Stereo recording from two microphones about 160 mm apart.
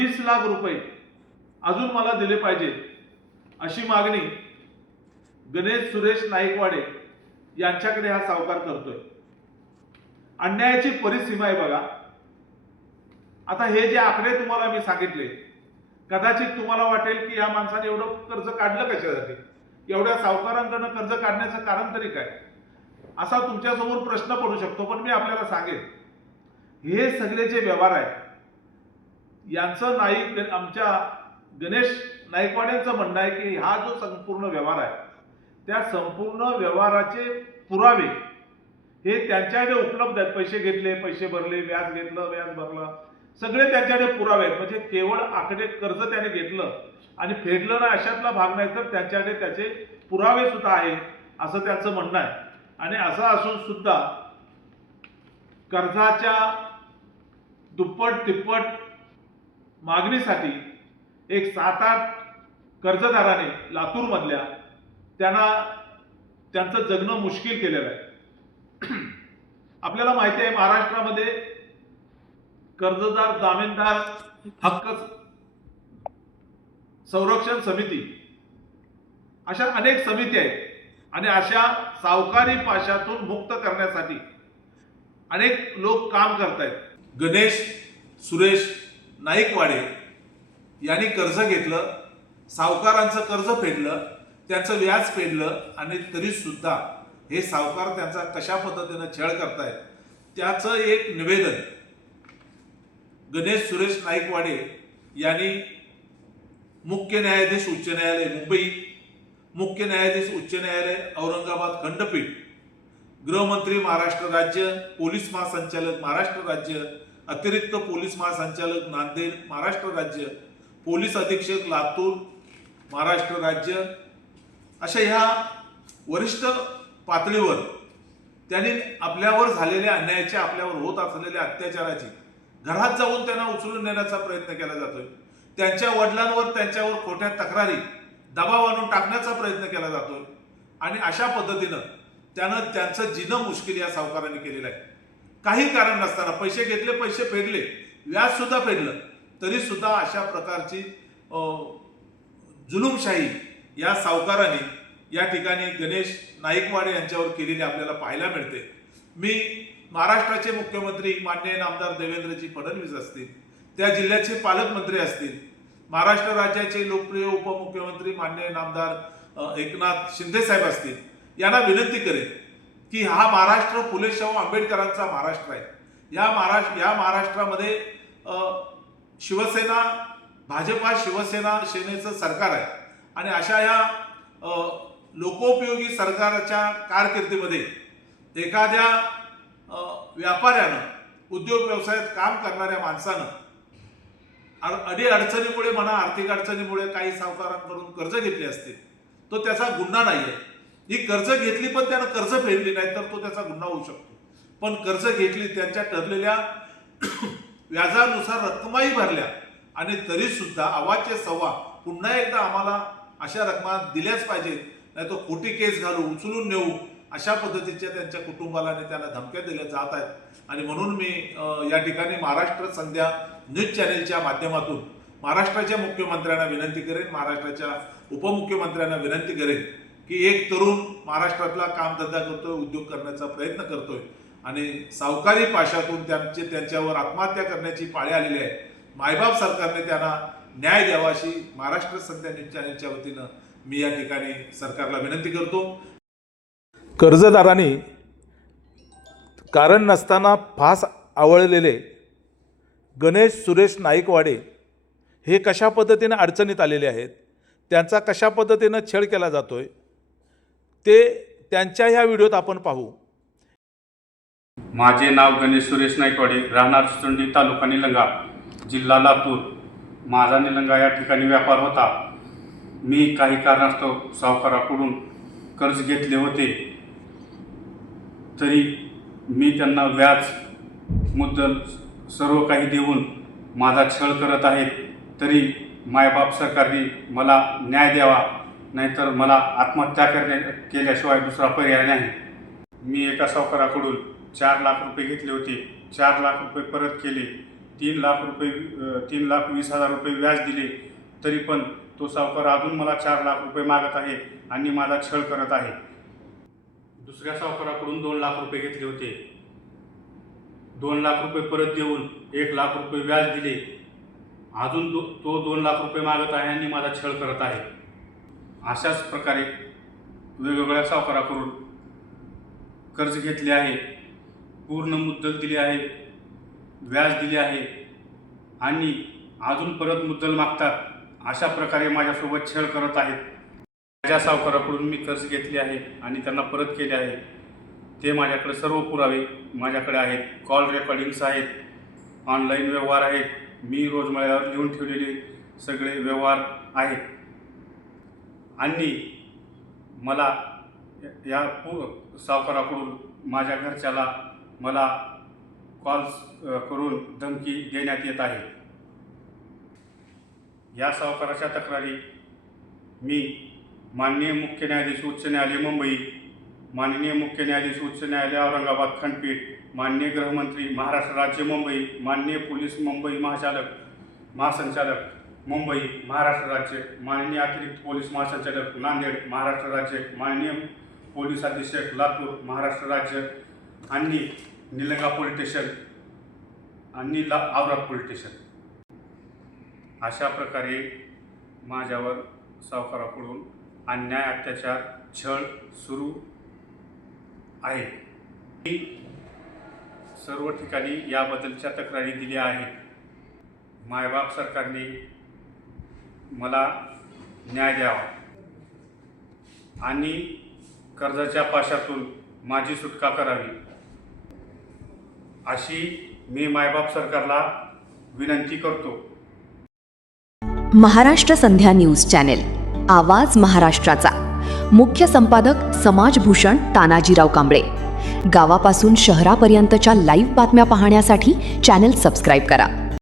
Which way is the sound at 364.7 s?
15° right (ahead or behind).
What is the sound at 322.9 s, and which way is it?
A man's voice, 15° right (ahead or behind).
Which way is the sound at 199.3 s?
15° right (ahead or behind).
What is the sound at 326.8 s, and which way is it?
A man's voice, 15° right (ahead or behind).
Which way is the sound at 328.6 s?
15° right (ahead or behind).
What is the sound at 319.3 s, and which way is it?
A man's voice, 15° right (ahead or behind).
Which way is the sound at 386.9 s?
10° right (ahead or behind).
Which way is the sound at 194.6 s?
15° right (ahead or behind).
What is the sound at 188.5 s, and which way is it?
A man's voice, 15° right (ahead or behind).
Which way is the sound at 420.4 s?
Centre (ahead or behind).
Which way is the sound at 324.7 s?
15° right (ahead or behind).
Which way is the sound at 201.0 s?
10° right (ahead or behind).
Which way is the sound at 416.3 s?
10° right (ahead or behind).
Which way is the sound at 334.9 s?
15° right (ahead or behind).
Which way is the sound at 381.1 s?
15° right (ahead or behind).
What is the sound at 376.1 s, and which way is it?
A man's voice, 15° right (ahead or behind).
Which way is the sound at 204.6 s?
10° right (ahead or behind).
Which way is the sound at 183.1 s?
10° right (ahead or behind).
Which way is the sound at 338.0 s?
15° right (ahead or behind).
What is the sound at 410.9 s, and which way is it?
A man's voice, 10° right (ahead or behind).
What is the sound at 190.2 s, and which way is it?
A man's voice, 15° right (ahead or behind).